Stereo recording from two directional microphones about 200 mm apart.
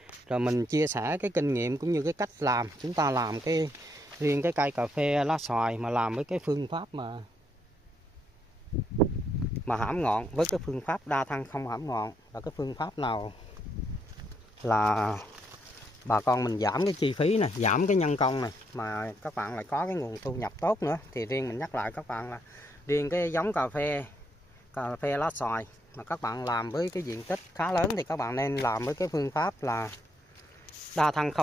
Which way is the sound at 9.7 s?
5° left (ahead or behind).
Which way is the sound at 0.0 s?
5° right (ahead or behind).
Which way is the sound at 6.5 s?
25° right (ahead or behind).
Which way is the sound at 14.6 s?
10° left (ahead or behind).